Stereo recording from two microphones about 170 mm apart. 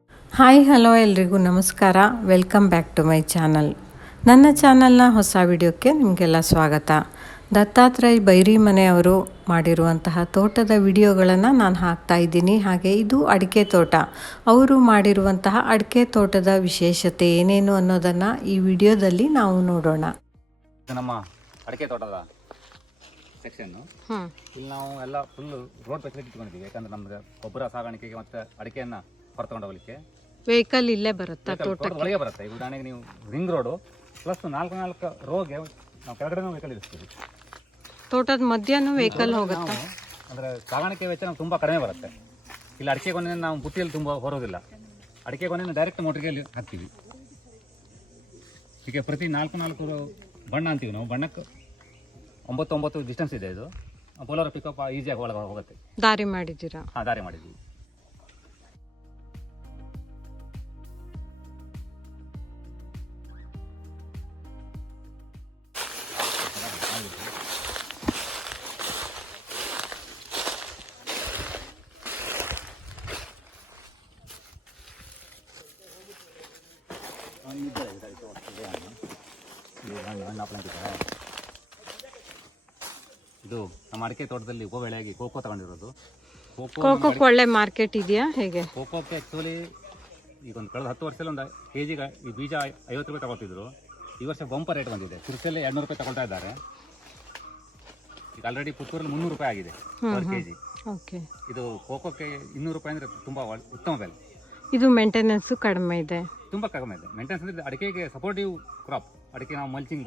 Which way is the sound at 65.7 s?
Centre (ahead or behind).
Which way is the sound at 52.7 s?
20° left (ahead or behind).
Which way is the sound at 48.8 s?
60° left (ahead or behind).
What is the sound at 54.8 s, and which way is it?
Speech, 30° left (ahead or behind).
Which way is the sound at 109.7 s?
15° left (ahead or behind).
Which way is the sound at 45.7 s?
25° left (ahead or behind).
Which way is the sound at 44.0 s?
Centre (ahead or behind).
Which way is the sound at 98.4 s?
5° left (ahead or behind).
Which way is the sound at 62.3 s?
Centre (ahead or behind).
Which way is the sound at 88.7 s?
20° left (ahead or behind).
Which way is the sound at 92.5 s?
10° left (ahead or behind).